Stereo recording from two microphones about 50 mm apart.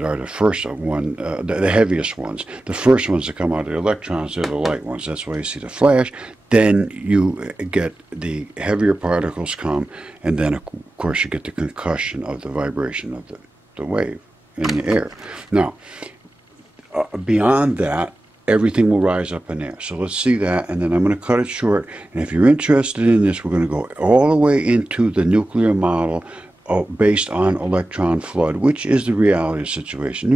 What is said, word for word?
are the first one, uh, the, the heaviest ones. The first ones that come out of the electrons, they're the light ones. That's why you see the flash. Then you get the heavier particles come, and then of course you get the concussion of the vibration of the, the wave in the air. Now, uh, beyond that, everything will rise up in there. So let's see that, and then I'm going to cut it short. And if you're interested in this, we're going to go all the way into the nuclear model uh, based on electron flood, which is the reality of the situation.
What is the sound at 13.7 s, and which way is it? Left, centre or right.
Speech, right.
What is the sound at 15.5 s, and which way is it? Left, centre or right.
Speech, right.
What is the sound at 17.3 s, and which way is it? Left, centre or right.
Speech, right.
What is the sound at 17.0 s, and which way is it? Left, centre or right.
Speech, centre.